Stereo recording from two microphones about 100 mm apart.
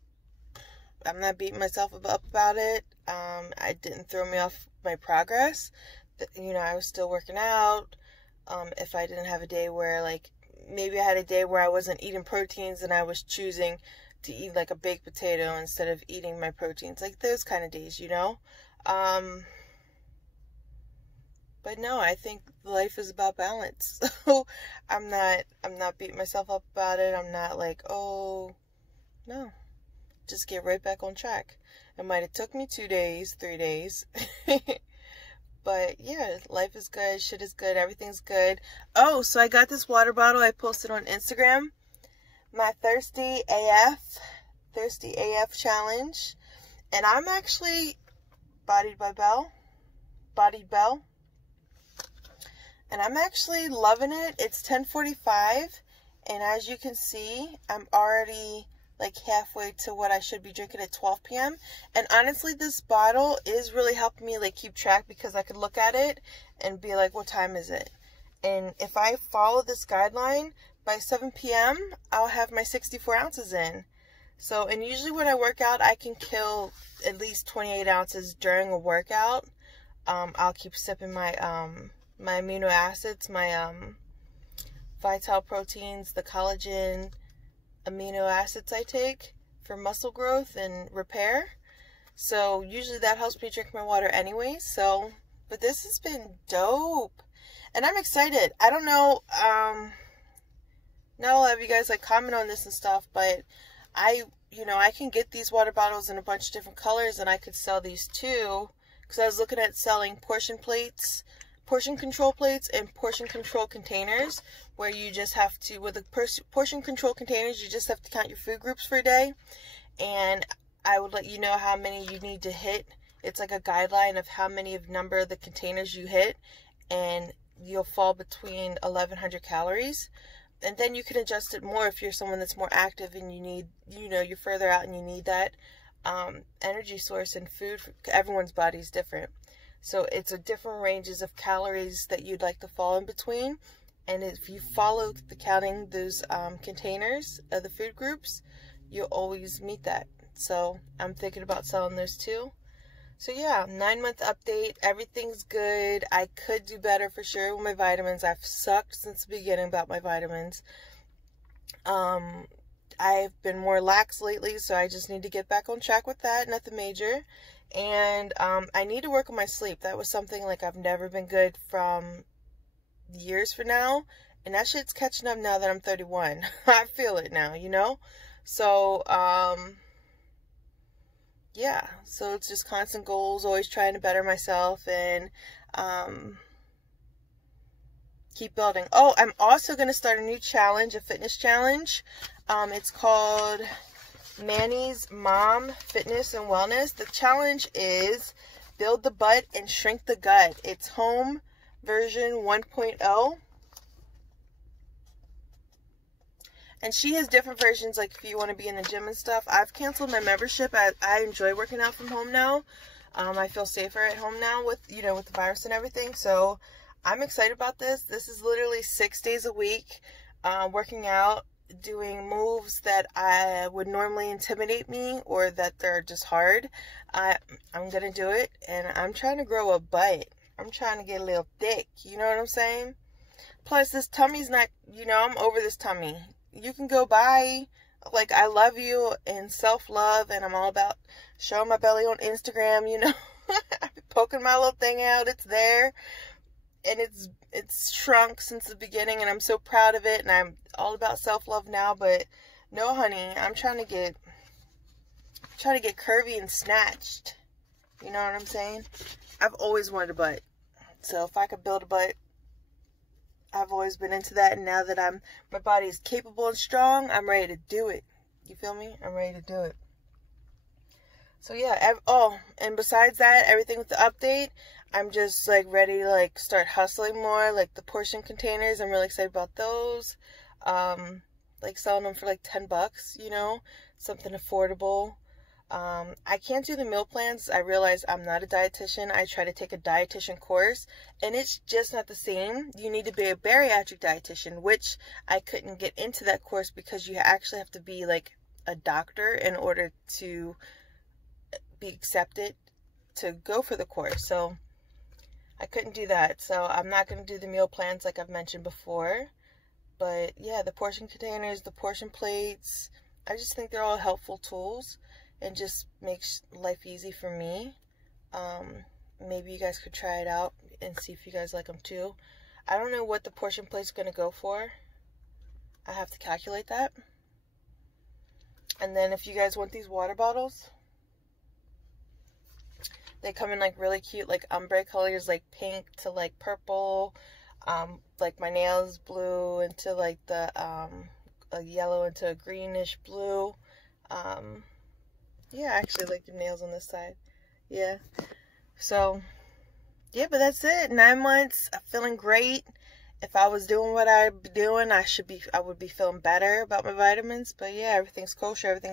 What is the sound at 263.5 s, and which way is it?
Speech, 50° right (ahead or behind).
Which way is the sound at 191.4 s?
45° right (ahead or behind).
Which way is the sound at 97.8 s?
50° right (ahead or behind).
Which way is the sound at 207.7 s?
40° right (ahead or behind).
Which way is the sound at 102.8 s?
50° right (ahead or behind).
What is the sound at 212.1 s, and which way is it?
Speech, 50° right (ahead or behind).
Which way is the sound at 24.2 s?
45° right (ahead or behind).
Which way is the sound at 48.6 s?
35° right (ahead or behind).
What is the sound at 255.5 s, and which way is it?
A woman's voice, 45° right (ahead or behind).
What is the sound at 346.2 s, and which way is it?
A woman's voice, 45° right (ahead or behind).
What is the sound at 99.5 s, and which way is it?
Speech, 20° right (ahead or behind).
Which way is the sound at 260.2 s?
50° right (ahead or behind).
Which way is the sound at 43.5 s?
45° right (ahead or behind).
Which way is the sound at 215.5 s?
40° right (ahead or behind).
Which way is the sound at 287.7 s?
55° right (ahead or behind).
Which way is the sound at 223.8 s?
20° right (ahead or behind).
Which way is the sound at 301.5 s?
55° right (ahead or behind).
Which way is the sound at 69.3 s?
45° right (ahead or behind).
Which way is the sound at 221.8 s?
50° right (ahead or behind).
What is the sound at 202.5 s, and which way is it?
Speech, 25° right (ahead or behind).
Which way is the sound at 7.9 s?
55° right (ahead or behind).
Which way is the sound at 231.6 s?
45° right (ahead or behind).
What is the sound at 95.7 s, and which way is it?
Speech, 60° right (ahead or behind).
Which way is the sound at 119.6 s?
60° right (ahead or behind).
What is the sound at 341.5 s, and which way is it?
Speech, 55° right (ahead or behind).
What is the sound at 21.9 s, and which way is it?
Speech, 55° right (ahead or behind).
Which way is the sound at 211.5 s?
20° right (ahead or behind).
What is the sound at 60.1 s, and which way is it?
Speech, 60° right (ahead or behind).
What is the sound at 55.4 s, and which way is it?
A woman's voice, 50° right (ahead or behind).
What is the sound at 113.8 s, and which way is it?
Speech, 50° right (ahead or behind).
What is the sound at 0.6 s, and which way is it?
Speech, 55° right (ahead or behind).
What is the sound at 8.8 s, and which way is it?
A woman's voice, 55° right (ahead or behind).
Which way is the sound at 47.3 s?
55° right (ahead or behind).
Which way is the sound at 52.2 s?
45° right (ahead or behind).